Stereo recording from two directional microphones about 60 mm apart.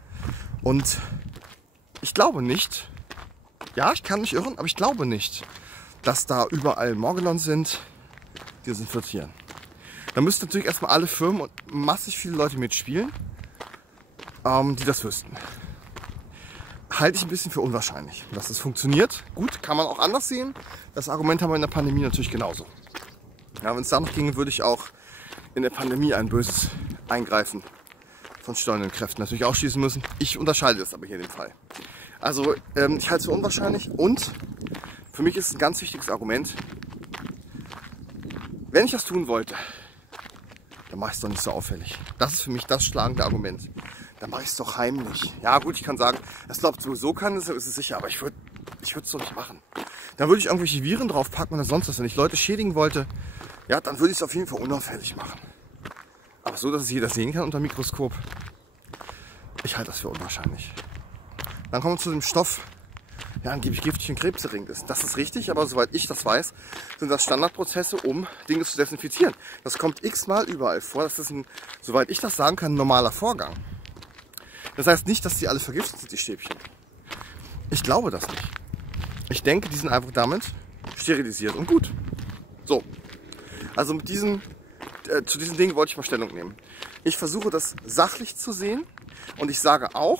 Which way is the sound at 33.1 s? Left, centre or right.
Right.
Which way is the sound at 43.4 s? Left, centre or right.
Right.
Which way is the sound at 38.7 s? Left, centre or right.
Right.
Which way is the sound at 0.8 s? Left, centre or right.
Right.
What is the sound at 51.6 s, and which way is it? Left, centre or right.
Speech, right.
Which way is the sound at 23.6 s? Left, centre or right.
Right.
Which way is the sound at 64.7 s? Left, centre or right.
Right.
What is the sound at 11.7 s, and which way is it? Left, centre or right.
Speech, right.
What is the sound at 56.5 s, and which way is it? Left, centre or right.
Speech, right.